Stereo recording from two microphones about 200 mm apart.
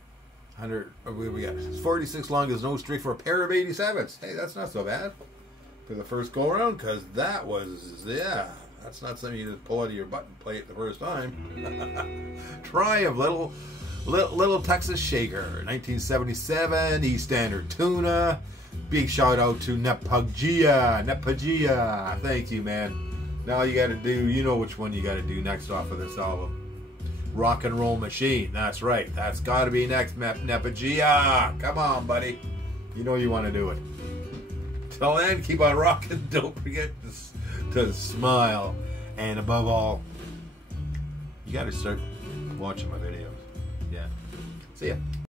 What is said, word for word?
one hundred, what do we got? forty-six long is no streak for a pair of eighty-sevens. Hey, that's not so bad for the first go around, because that was, yeah, that's not something you just pull out of your butt and play it the first time. Triumph, little, little, little Texas Shaker, nineteen seventy-seven, East Standard Tuna. Big shout out to Nepagia, Nepagia. Thank you, man. Now you got to do, you know which one you got to do next off of this album. Rock and Roll Machine. That's right. That's got to be next, Nepagia. Come on, buddy. You know you want to do it. Till then, keep on rocking. Don't forget to, to smile. And above all, you got to start watching my videos. Yeah. See ya.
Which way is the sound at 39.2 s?
10° right (ahead or behind).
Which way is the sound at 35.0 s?
10° right (ahead or behind).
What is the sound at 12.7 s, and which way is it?
Speech, 10° right (ahead or behind).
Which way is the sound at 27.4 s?
10° right (ahead or behind).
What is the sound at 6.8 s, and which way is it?
Speech, 20° right (ahead or behind).